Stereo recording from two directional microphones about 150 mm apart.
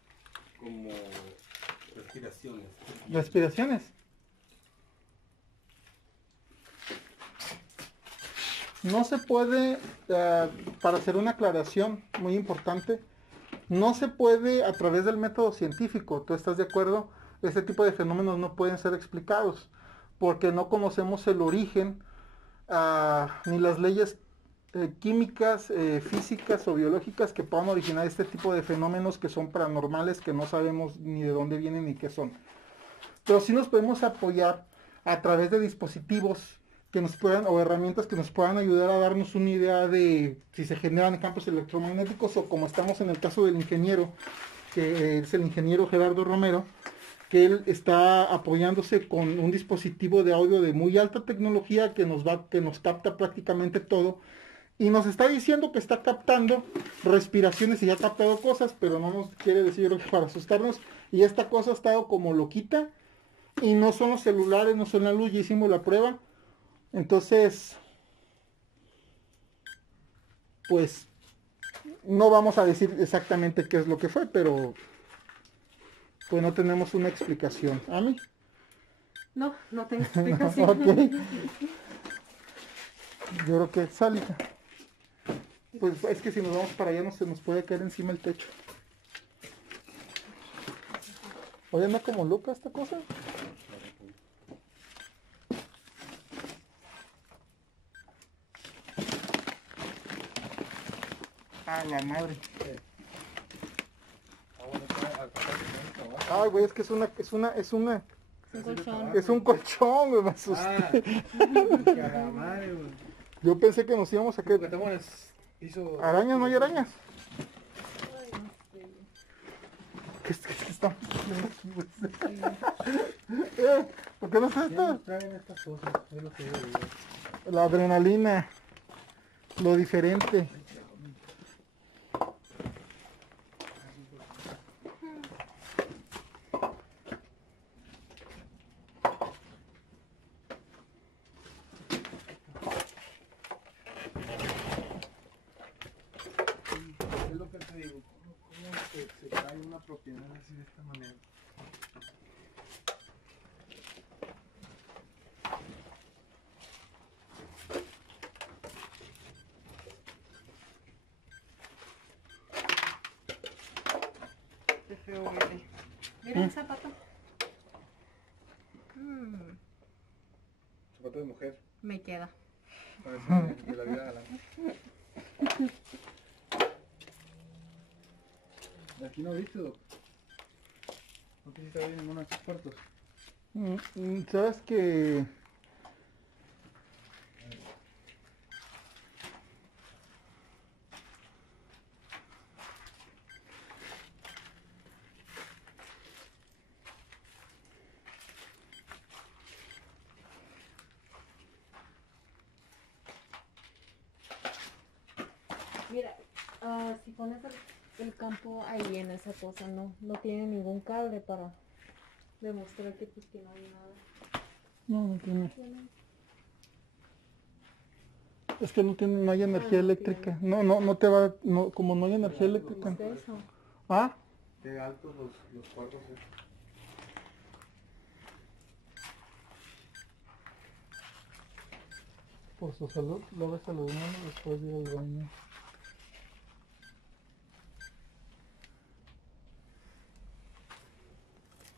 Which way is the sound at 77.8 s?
40° right (ahead or behind).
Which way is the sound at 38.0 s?
50° right (ahead or behind).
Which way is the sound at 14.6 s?
60° right (ahead or behind).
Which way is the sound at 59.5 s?
45° right (ahead or behind).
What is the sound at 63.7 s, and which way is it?
Speech, 30° right (ahead or behind).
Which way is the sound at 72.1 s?
25° right (ahead or behind).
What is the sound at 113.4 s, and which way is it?
Speech, 30° right (ahead or behind).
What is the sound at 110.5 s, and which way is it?
Speech, 30° right (ahead or behind).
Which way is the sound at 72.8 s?
30° right (ahead or behind).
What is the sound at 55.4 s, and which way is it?
Speech, 50° right (ahead or behind).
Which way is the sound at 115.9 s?
15° right (ahead or behind).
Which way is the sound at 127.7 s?
15° right (ahead or behind).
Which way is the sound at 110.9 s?
55° right (ahead or behind).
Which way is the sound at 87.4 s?
30° right (ahead or behind).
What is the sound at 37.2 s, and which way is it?
Speech, 30° right (ahead or behind).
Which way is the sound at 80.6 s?
35° right (ahead or behind).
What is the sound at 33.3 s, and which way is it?
Speech, 75° right (ahead or behind).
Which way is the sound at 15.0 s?
35° right (ahead or behind).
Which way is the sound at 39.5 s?
50° right (ahead or behind).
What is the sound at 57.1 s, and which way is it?
Speech, 65° right (ahead or behind).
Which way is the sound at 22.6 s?
35° right (ahead or behind).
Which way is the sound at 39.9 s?
75° right (ahead or behind).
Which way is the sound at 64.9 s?
50° right (ahead or behind).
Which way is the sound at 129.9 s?
20° right (ahead or behind).